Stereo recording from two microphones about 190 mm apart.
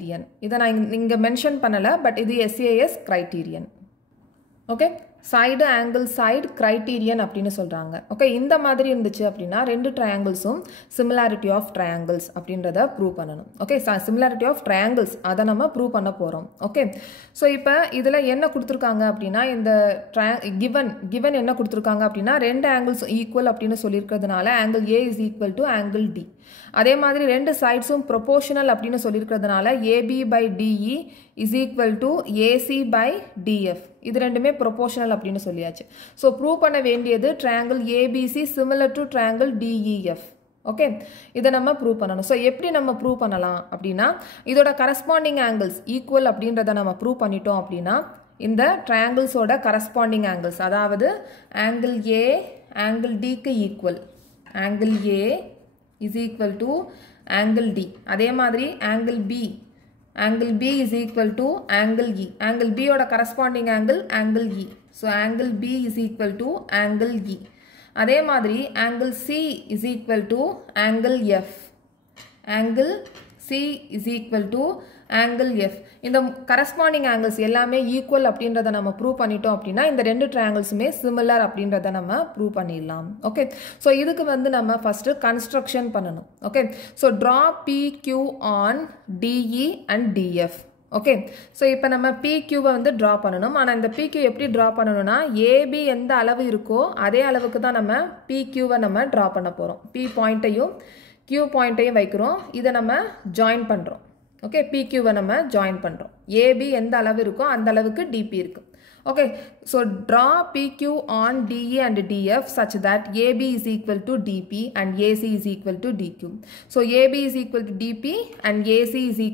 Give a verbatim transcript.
இதை நான் இங்கே மென்ஷன் பண்ணலை, பட் இது SAS criterion. Okay, side angle side criterion அப்படின்னு சொல்கிறாங்க. ஓகே, இந்த மாதிரி இருந்துச்சு அப்படின்னா ரெண்டு ட்ரையாங்கிள்ஸும் சிமிலாரிட்டி ஆஃப் ட்ரையாங்கிள்ஸ் அப்படின்றத ப்ரூவ் பண்ணணும். ஓகே, சிமிலாரிட்டி ஆஃப் ட்ரையாங்கிள்ஸ் அதை நம்ம ப்ரூவ் பண்ண போகிறோம். ஓகே, ஸோ இப்போ இதில் என்ன கொடுத்துருக்காங்க அப்படின்னா இந்த ட்ரையா கிவன் கிவன் என்ன கொடுத்துருக்காங்க அப்படின்னா ரெண்டு ஆங்கிள்ஸ் ஈக்குவல் அப்படின்னு சொல்லியிருக்கிறதுனால angle A is equal to angle D. அதே மாதிரி ரெண்டு சைட்ஸும் ப்ரொபோர்ஷனல் அப்படின்னு சொல்லியிருக்கிறதுனால AB by DE is equal to AC by DF. இது ரெண்டுமே ப்ரொபோர்ஷனல் அப்படின்னு சொல்லியாச்சு. ஸோ ப்ரூவ் பண்ண வேண்டியது triangle ABC similar to triangle DEF. Okay, இதை நம்ம ப்ரூவ் பண்ணணும். ஸோ எப்படி நம்ம ப்ரூவ் பண்ணலாம் அப்படின்னா இதோட கரஸ்பாண்டிங் ஆங்கிள்ஸ் ஈக்குவல் அப்படின்றத நம்ம ப்ரூவ் பண்ணிட்டோம் அப்படின்னா இந்த ட்ரையாங்கிள்ஸோட கரஸ்பாண்டிங் ஆங்கிள்ஸ், அதாவது ஆங்கிள் ஏ ஆங்கிள் டிக்கு equal, angle A is equal to angle D. அதே மாதிரி angle B, angle B is equal to angle E. Angle B ஓட corresponding angle angle E. So angle B is equal to angle E. அதே மாதிரி angle C is equal to angle F. Angle C is equal to angle F. இந்த corresponding angles எல்லாமே equal அப்படின்றத நம்ம prove பண்ணிட்டோம் அப்படின்னா இந்த ரெண்டு ட்ரையாங்கிள்ஸுமே சிமிலர் அப்படின்றத நம்ம ப்ரூவ் பண்ணிடலாம். ஓகே, ஸோ இதுக்கு வந்து நம்ம ஃபஸ்ட்டு கன்ஸ்ட்ரக்ஷன் பண்ணணும். Okay, so draw B Q on DE and DF. Okay, so இப்போ நம்ம பி கியூவை வந்து ட்ரா பண்ணணும். ஆனால் இந்த பி கியூ எப்படி ட்ரா பண்ணணும்னா ஏபி எந்த அளவு இருக்கோ அதே அளவுக்கு தான் நம்ம பி கியூவை நம்ம ட்ரா பண்ண போகிறோம். பி பாயிண்ட்டையும் கியூ பாயிண்ட்டையும் வைக்கிறோம், இதை நம்ம ஜாயின் பண்ணுறோம். ஓகே, பி கியூவை நம்ம ஜாயின் பண்ணுறோம். ஏபி எந்த அளவு இருக்கோ அந்த அளவுக்கு டிபி இருக்குது. Okay, so draw B Q on DE and DF such that AB is equal to DP and AC is equal to டிக்யூ. So AB is equal to DP and AC is equal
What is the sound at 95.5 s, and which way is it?
A woman's voice, 60° left (ahead or behind).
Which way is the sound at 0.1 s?
45° left (ahead or behind).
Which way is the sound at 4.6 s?
40° left (ahead or behind).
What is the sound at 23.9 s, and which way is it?
A woman's voice, 45° left (ahead or behind).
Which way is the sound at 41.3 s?
40° left (ahead or behind).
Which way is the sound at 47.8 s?
45° left (ahead or behind).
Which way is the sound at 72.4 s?
60° left (ahead or behind).